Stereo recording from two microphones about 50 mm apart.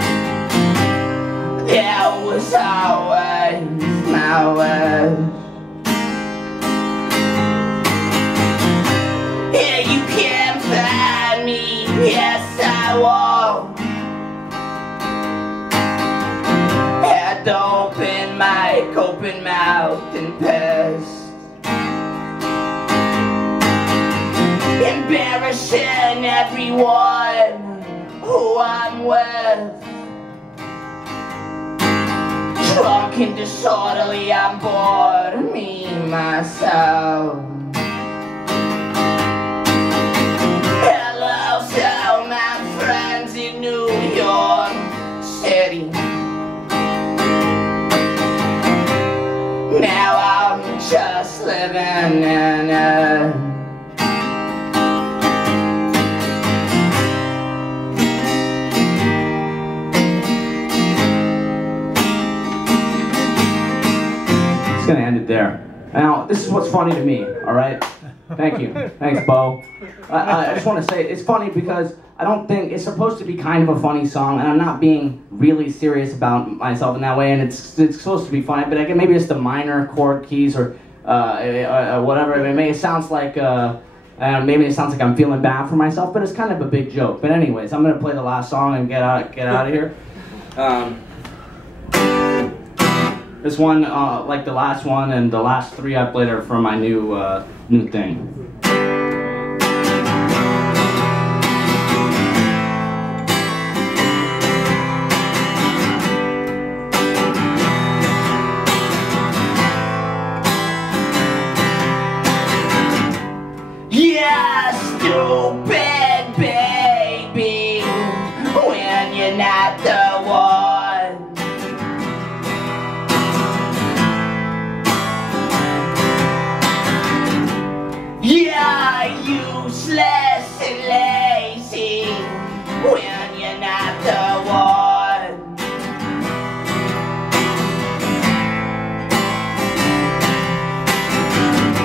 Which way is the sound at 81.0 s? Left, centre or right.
Centre.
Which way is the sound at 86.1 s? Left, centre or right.
Centre.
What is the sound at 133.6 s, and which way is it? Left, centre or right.
Music, centre.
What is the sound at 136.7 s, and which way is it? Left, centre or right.
Music, centre.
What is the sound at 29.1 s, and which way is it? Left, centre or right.
Music, centre.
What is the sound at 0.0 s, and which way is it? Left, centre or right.
Music, centre.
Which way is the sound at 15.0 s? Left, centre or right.
Centre.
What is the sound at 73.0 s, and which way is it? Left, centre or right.
Speech, centre.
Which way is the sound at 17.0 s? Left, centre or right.
Centre.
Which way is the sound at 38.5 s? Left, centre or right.
Centre.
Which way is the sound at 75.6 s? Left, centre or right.
Centre.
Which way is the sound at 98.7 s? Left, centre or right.
Centre.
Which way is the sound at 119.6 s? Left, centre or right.
Centre.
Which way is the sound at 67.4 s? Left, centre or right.
Centre.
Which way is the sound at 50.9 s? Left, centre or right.
Centre.